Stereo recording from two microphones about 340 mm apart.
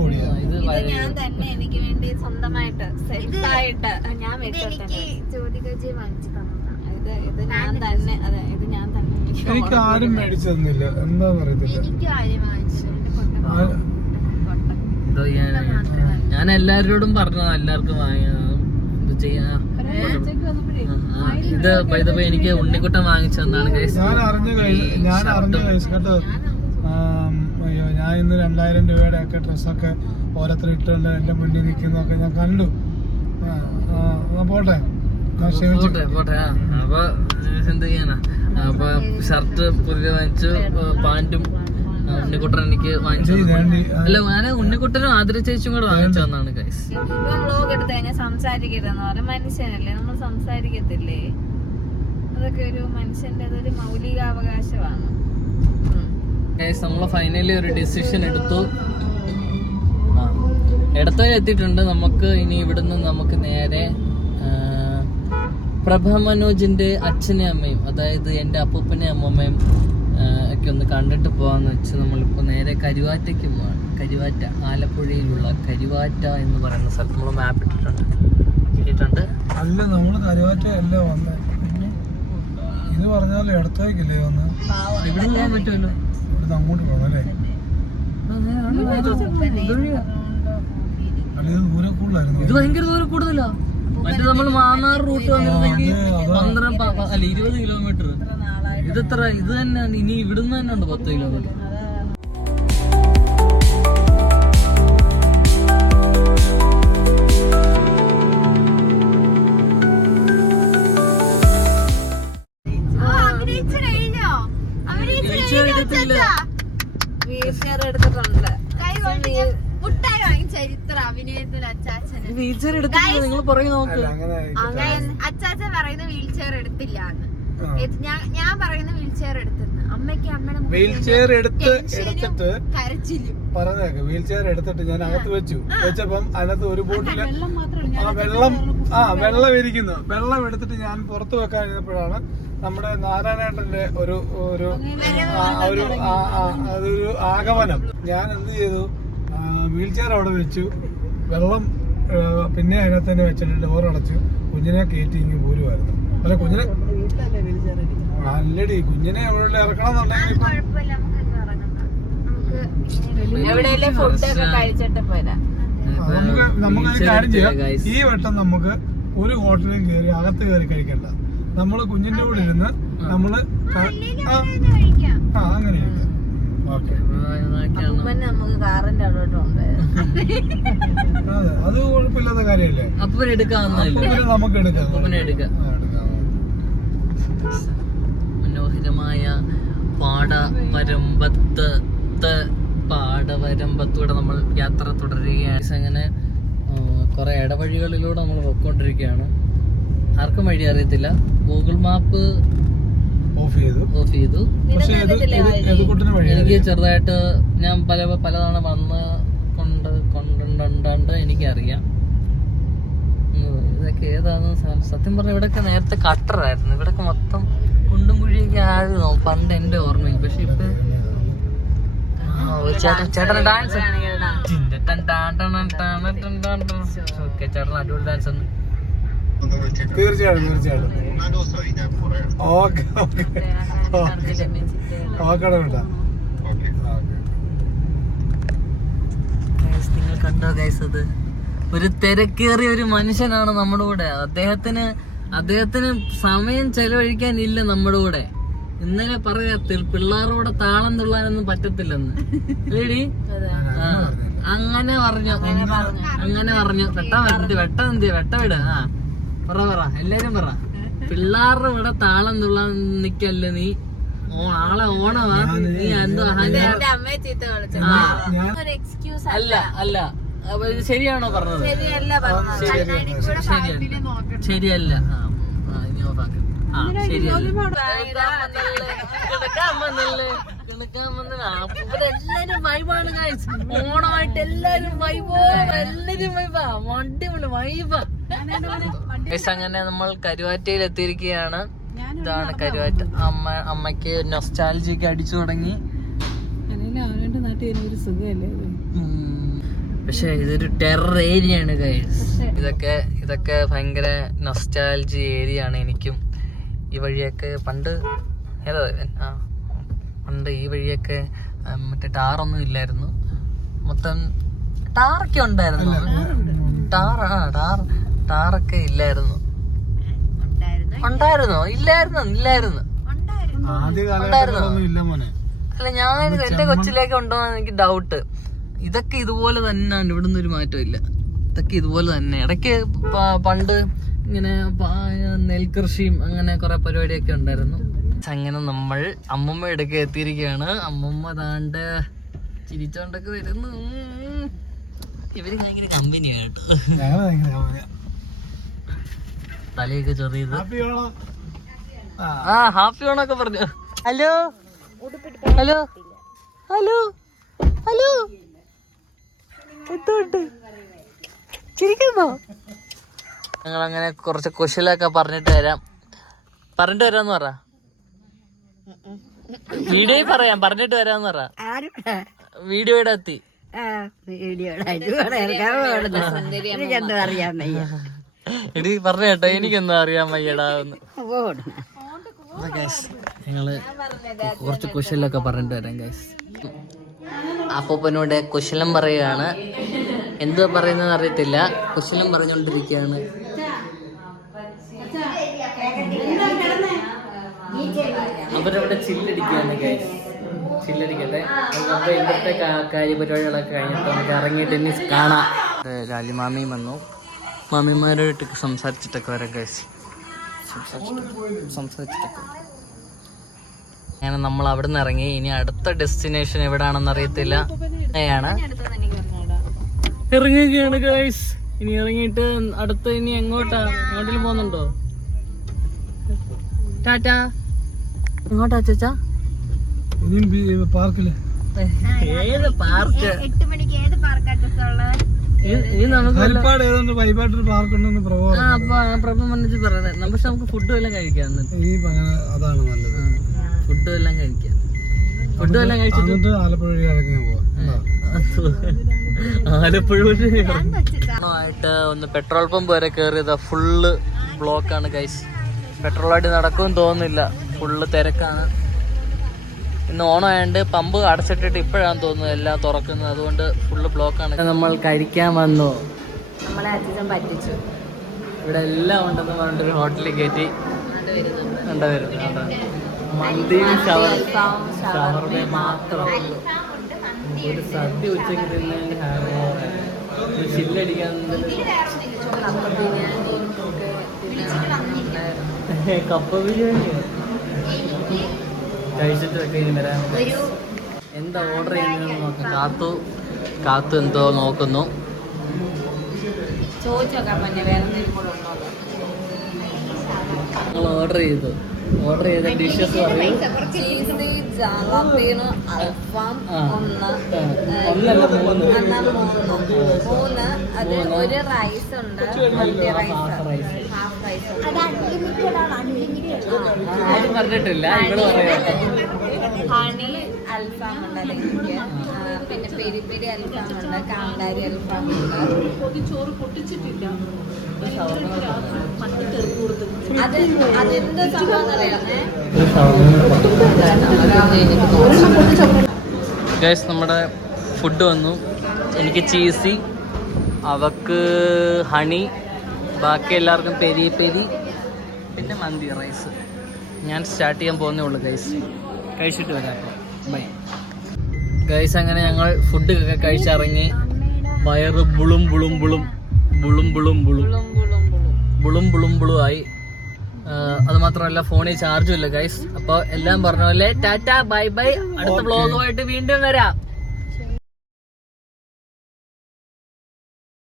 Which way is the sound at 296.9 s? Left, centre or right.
Centre.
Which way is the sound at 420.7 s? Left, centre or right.
Right.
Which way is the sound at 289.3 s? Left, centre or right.
Centre.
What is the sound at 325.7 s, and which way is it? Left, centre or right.
Speech, centre.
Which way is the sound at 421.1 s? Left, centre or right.
Centre.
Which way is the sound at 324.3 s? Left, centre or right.
Centre.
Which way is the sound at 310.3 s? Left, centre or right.
Centre.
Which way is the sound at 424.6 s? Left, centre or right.
Centre.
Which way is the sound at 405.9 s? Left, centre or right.
Centre.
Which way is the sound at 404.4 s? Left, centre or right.
Centre.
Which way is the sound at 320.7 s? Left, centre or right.
Centre.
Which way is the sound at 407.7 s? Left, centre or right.
Centre.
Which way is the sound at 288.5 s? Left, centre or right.
Right.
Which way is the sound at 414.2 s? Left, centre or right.
Centre.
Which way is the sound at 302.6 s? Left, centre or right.
Centre.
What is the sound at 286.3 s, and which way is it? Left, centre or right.
Speech, centre.